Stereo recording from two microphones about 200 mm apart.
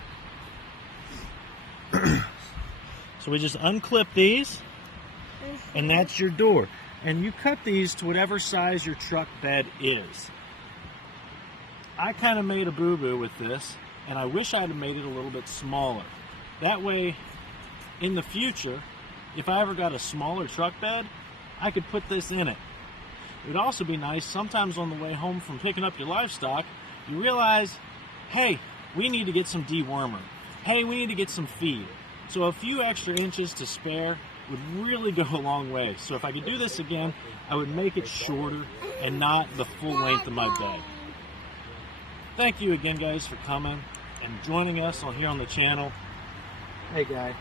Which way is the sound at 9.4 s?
45° left (ahead or behind).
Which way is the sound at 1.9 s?
65° left (ahead or behind).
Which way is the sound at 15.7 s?
5° left (ahead or behind).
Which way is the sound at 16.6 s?
35° left (ahead or behind).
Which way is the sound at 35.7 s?
30° left (ahead or behind).